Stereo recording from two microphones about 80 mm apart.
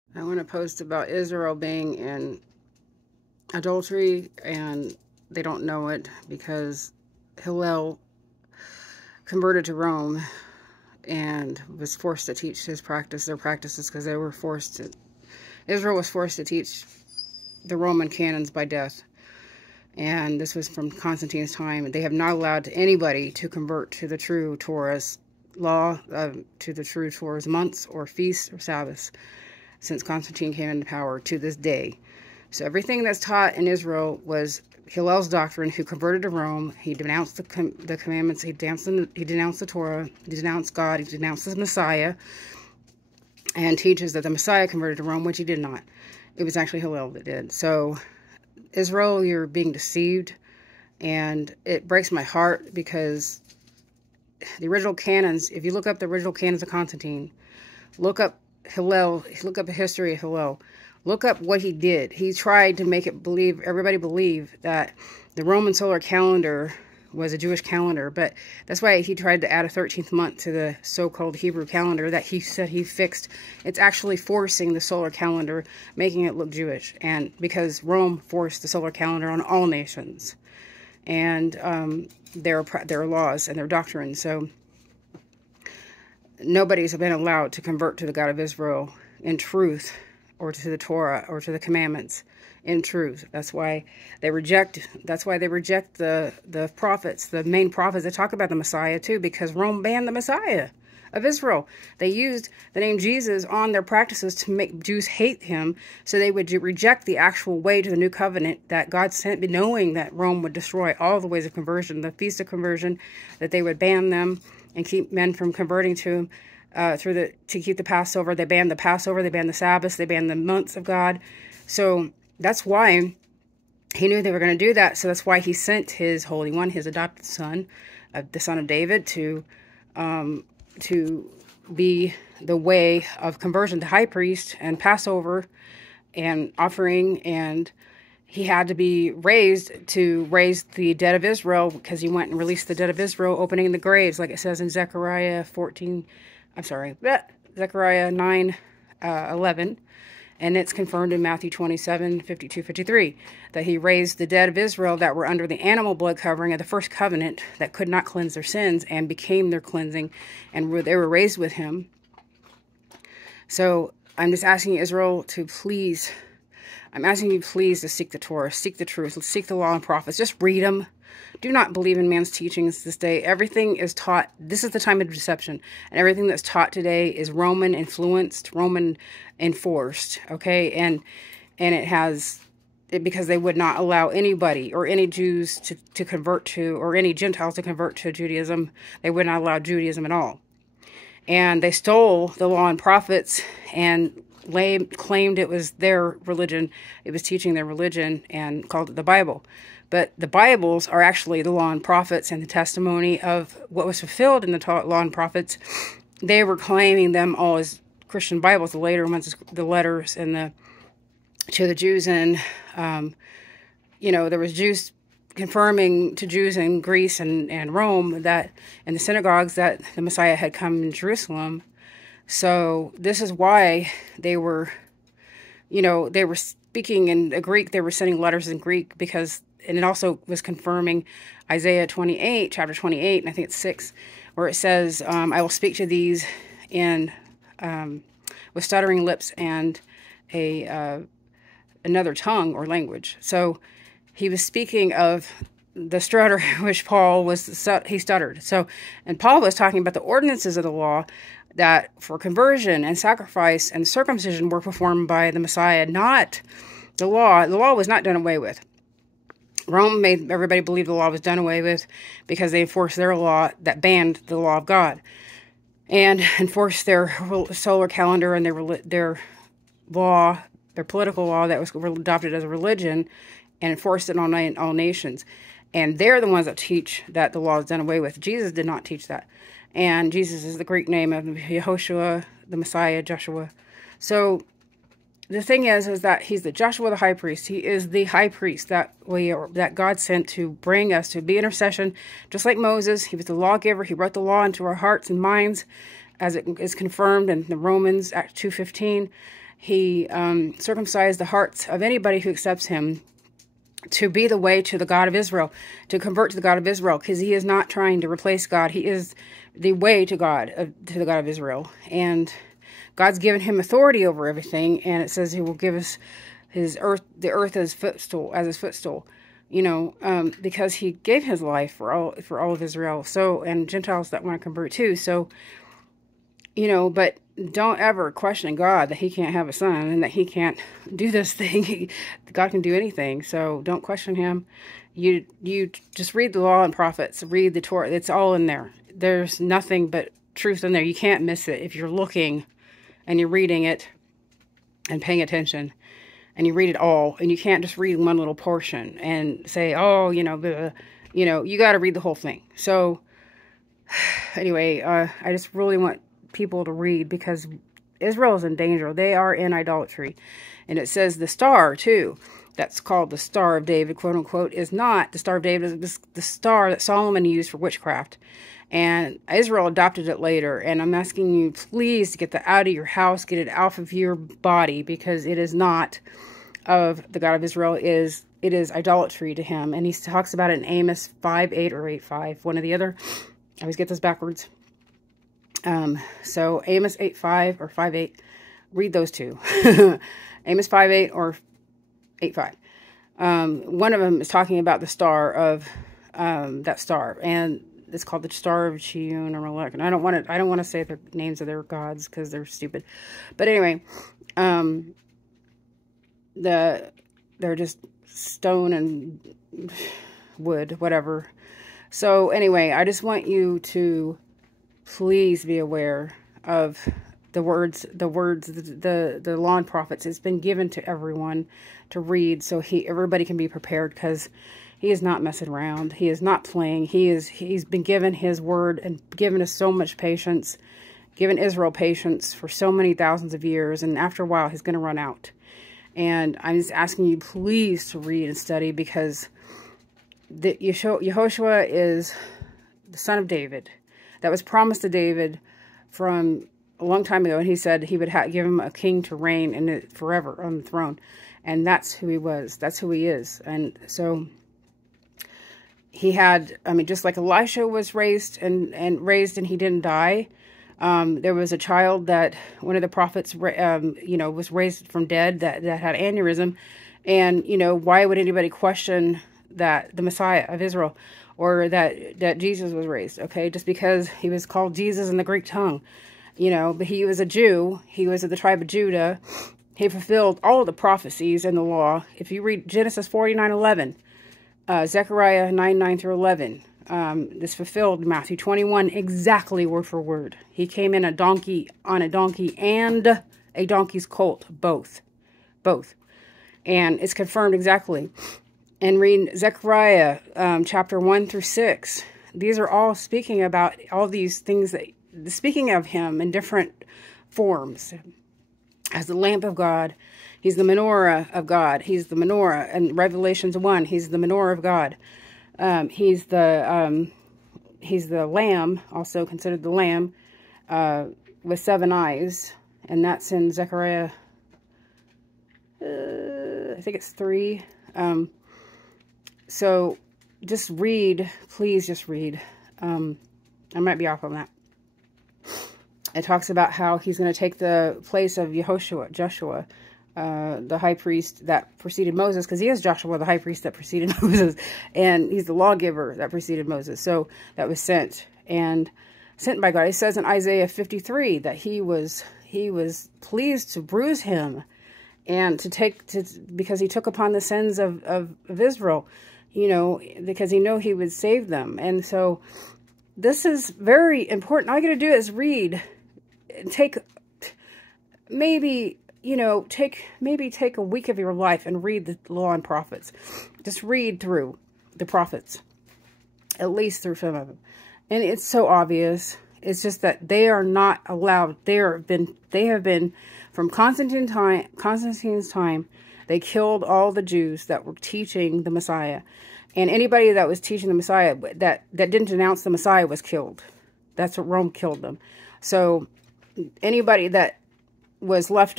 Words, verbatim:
I want to post about Israel being in adultery, and they don't know it because Hillel converted to Rome and was forced to teach his practice, their practices, because they were forced to, Israel was forced to teach the Roman canons by death. And this was from Constantine's time. They have not allowed anybody to convert to the true Torah's law, uh, to the true Torah's months or feasts or Sabbaths since Constantine came into power to this day. So everything that's taught in Israel was Hillel's doctrine, who converted to Rome. He denounced the, com the commandments. He denounced the, he denounced the Torah. He denounced God. He denounced the Messiah. And teaches that the Messiah converted to Rome, which he did not. It was actually Hillel that did. So Israel, you're being deceived. And it breaks my heart because the original canons, if you look up the original canons of Constantine, look up Hillel, look up the history of Hillel. Look up what he did. He tried to make it believe, everybody believe that the Roman solar calendar was a Jewish calendar. But that's why he tried to add a thirteenth month to the so-called Hebrew calendar that he said he fixed. It's actually forcing the solar calendar, making it look Jewish. And because Rome forced the solar calendar on all nations. And um, their, their laws and their doctrines. So nobody's been allowed to convert to the God of Israel in truth, or to the Torah, or to the commandments in truth. That's why they reject, that's why they reject the, the prophets, the main prophets that talk about the Messiah too, because Rome banned the Messiah of Israel. They used the name Jesus on their practices to make Jews hate him, so they would reject the actual way to the new covenant that God sent, knowing that Rome would destroy all the ways of conversion, the feast of conversion, that they would ban them and keep men from converting to him. Uh, through the to keep the Passover. They banned the Passover, they banned the Sabbath, they banned the months of God. So that's why he knew they were going to do that. So that's why he sent his Holy One, his adopted son, uh, the son of David, to um, to be the way of conversion, the high priest and Passover and offering. And he had to be raised to raise the dead of Israel, because he went and released the dead of Israel, opening the graves, like it says in Zechariah fourteen. I'm sorry, Zechariah nine, uh, eleven, and it's confirmed in Matthew twenty-seven, fifty-two, fifty-three, that he raised the dead of Israel that were under the animal blood covering of the first covenant that could not cleanse their sins, and became their cleansing, and they were raised with him. So I'm just asking Israel to please, I'm asking you please to seek the Torah, seek the truth, seek the law and prophets. Just read them. Do not believe in man's teachings this day. Everything is taught. This is the time of deception. And everything that's taught today is Roman influenced, Roman enforced. Okay. And, and it has, it, because they would not allow anybody or any Jews to, to convert to, or any Gentiles to convert to Judaism. They would not allow Judaism at all. And they stole the law and prophets and lay, claimed it was their religion. It was teaching their religion and called it the Bible. But the Bibles are actually the law and prophets and the testimony of what was fulfilled in the law and prophets. They were claiming them all as Christian Bibles, the later ones, the letters and the to the Jews. And, um, you know, there was Jews confirming to Jews in Greece and, and Rome that in the synagogues that the Messiah had come in Jerusalem. So this is why they were, you know, they were speaking in the Greek. They were sending letters in Greek because, and it also was confirming Isaiah twenty-eight, chapter twenty-eight, and I think it's six, where it says, um, I will speak to these in, um, with stuttering lips and a, uh, another tongue or language. So he was speaking of the stutter, which Paul was, he stuttered. So, and Paul was talking about the ordinances of the law that for conversion and sacrifice and circumcision were performed by the Messiah, not the law. The law was not done away with. Rome made everybody believe the law was done away with because they enforced their law that banned the law of God and enforced their solar calendar and their, their law, their political law that was adopted as a religion and enforced it on all nations. And they're the ones that teach that the law is done away with. Jesus did not teach that. And Jesus is the Greek name of Yehoshua, the Messiah, Joshua. So the thing is, is that he's the Joshua, the high priest. He is the high priest that we are, that God sent to bring us to be intercession. Just like Moses, he was the lawgiver. He wrote the law into our hearts and minds, as it is confirmed in the Romans Act two fifteen. He um, circumcised the hearts of anybody who accepts him to be the way to the God of Israel, to convert to the God of Israel, because he is not trying to replace God. He is the way to God, uh, to the God of Israel. And God's given him authority over everything, and it says he will give us his earth, the earth as footstool, as his footstool, you know, um, because he gave his life for all, for all of Israel. So, and Gentiles that want to convert too. So, you know, but don't ever question God that he can't have a son and that he can't do this thing. He, God can do anything. So don't question him. You, you just read the law and prophets, read the Torah. It's all in there. There's nothing but truth in there. You can't miss it if you're looking and you're reading it and paying attention, and you read it all, and you can't just read one little portion and say, oh, you know, blah, you know, you got to read the whole thing. So anyway, uh, I just really want people to read, because Israel is in danger. They are in idolatry. And it says the star too, that's called the Star of David, quote unquote, is not the Star of David. It's the star that Solomon used for witchcraft. And Israel adopted it later. And I'm asking you, please, to get that out of your house, get it out of your body, because it is not of the God of Israel. It is, it is idolatry to him. And he talks about it in Amos five eight or eight five, one or the other. I always get this backwards. Um, so Amos eight five or five eight, read those two. Amos five eight or eight five. Um, one of them is talking about the star of, um, that star, and it's called the Star of Chiun or Molech. And I don't want to, I don't want to say the names of their gods because they're stupid. But anyway, um, the, they're just stone and wood, whatever. So anyway, I just want you to please be aware of the words, the words, the, the, the law and prophets. It's been given to everyone to read, so he, everybody can be prepared, because he is not messing around. He is not playing. He is, he's been given his word and given us so much patience, given Israel patience for so many thousands of years. And after a while, he's going to run out. And I'm just asking you, please, to read and study, because the Yehoshua is the son of David. That was promised to David from a long time ago. And he said he would ha give him a king to reign in it forever on the throne. And that's who he was. That's who he is. And so he had, I mean, just like Elisha was raised and, and raised and he didn't die. Um, there was a child that one of the prophets, um, you know, was raised from dead that, that had aneurysm. And, you know, why would anybody question that the Messiah of Israel, or that, that Jesus was raised? Okay. Just because he was called Jesus in the Greek tongue, you know, but he was a Jew. He was of the tribe of Judah. He fulfilled all of the prophecies in the law. If you read Genesis forty-nine eleven, uh, Zechariah nine nine through eleven, um, this fulfilled Matthew twenty-one exactly word for word. He came in a donkey, on a donkey and a donkey's colt, both, both. And it's confirmed exactly. And read Zechariah um, chapter one through six. These are all speaking about all these things, that speaking of him in different forms. As the lamp of God, he's the menorah of God. He's the menorah. And Revelations one, he's the menorah of God. Um, he's the um, he's the lamb, also considered the lamb, uh, with seven eyes. And that's in Zechariah, uh, I think it's three. Um, so just read, please just read. Um, I might be off on that. It talks about how he's going to take the place of Yehoshua, Joshua, uh, the high priest that preceded Moses, because he is Joshua, the high priest that preceded Moses, and he's the lawgiver that preceded Moses. So that was sent and sent by God. It says in Isaiah fifty-three that he was he was pleased to bruise him, and to take to because he took upon the sins of of, of Israel, you know, because he knew he would save them. And so this is very important. All you got to do is read. Take maybe, you know, take maybe take a week of your life and read the law and prophets. Just read through the prophets, at least through some of them. And it's so obvious. It's just that they are not allowed. They have been, they have been from Constantine time, Constantine's time. They killed all the Jews that were teaching the Messiah, and anybody that was teaching the Messiah that that didn't denounce the Messiah was killed. That's what Rome killed them. So anybody that was left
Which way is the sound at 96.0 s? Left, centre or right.
Right.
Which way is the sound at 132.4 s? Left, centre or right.
Right.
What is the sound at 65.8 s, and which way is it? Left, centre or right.
Speech, right.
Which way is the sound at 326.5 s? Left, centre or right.
Right.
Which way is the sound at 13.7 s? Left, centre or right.
Right.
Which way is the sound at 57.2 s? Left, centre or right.
Right.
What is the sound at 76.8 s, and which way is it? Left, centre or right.
Speech, right.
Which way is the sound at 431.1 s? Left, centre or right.
Right.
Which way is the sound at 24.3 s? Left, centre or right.
Right.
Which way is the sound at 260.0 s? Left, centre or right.
Right.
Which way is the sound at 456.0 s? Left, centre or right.
Right.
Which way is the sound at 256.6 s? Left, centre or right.
Right.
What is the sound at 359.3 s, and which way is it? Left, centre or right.
Speech, right.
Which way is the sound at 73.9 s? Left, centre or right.
Right.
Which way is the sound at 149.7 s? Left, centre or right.
Right.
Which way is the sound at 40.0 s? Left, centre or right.
Right.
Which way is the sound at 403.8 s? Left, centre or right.
Right.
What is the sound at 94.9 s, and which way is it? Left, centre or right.
Speech, right.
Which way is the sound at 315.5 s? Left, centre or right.
Right.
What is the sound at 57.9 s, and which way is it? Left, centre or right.
Speech, right.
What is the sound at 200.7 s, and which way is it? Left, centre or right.
Speech, right.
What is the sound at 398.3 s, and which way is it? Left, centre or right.
Speech, right.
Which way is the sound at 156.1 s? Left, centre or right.
Right.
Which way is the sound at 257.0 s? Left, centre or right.
Right.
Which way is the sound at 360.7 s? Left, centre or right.
Right.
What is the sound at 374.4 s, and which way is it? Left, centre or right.
Speech, centre.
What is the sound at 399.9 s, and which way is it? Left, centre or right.
Speech, right.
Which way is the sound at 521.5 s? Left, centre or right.
Right.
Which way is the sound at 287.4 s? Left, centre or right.
Centre.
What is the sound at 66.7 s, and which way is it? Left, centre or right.
Speech, right.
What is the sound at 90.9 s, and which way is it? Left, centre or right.
Speech, right.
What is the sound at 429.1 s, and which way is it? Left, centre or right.
Speech, right.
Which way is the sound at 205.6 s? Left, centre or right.
Right.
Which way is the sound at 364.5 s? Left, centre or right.
Right.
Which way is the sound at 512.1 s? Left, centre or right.
Right.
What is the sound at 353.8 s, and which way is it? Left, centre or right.
Speech, right.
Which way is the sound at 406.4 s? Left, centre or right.
Right.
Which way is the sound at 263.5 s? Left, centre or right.
Right.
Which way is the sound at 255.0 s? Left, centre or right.
Right.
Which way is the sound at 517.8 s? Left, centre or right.
Right.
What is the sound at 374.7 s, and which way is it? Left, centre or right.
A woman's voice, right.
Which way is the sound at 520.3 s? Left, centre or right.
Right.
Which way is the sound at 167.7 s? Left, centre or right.
Right.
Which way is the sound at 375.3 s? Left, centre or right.
Right.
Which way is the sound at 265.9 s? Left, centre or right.
Centre.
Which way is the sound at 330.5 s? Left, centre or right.
Right.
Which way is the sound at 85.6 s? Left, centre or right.
Right.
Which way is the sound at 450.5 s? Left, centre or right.
Right.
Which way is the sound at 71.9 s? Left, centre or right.
Right.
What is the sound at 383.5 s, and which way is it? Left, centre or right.
Speech, right.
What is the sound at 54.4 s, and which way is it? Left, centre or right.
Speech, right.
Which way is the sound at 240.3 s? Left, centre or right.
Right.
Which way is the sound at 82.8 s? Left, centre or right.
Right.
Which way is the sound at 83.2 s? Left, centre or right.
Right.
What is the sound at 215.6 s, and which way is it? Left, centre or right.
Speech, right.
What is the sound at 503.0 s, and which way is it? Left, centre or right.
Speech, right.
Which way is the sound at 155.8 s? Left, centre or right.
Right.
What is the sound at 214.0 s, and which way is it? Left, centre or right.
Speech, right.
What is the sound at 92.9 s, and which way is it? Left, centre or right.
Speech, right.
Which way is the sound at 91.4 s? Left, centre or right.
Right.